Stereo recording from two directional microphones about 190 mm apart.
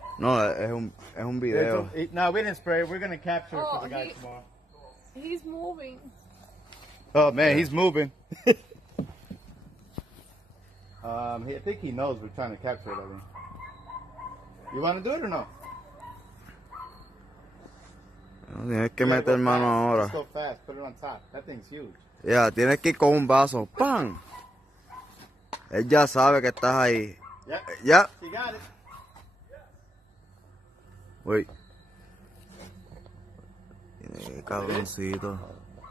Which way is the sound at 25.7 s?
Centre (ahead or behind).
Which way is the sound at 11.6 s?
25° right (ahead or behind).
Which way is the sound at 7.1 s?
Centre (ahead or behind).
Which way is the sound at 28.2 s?
15° right (ahead or behind).